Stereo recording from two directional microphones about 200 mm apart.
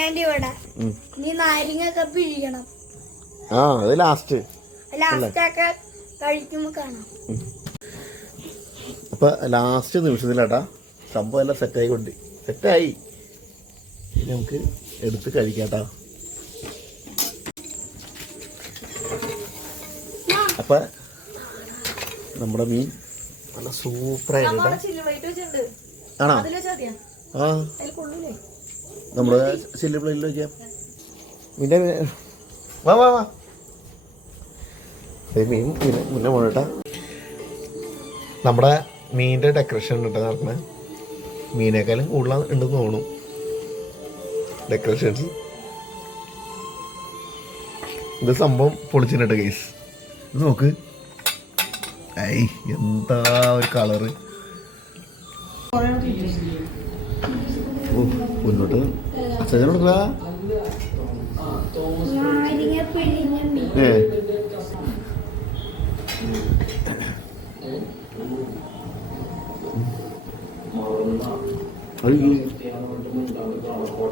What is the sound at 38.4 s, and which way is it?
Speech, 5° right (ahead or behind).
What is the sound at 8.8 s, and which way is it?
A woman's voice, 25° right (ahead or behind).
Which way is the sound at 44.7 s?
Centre (ahead or behind).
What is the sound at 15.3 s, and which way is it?
Speech, 20° right (ahead or behind).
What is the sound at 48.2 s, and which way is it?
Speech, 10° right (ahead or behind).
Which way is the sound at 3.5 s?
10° right (ahead or behind).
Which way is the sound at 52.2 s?
5° right (ahead or behind).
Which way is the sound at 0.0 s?
10° right (ahead or behind).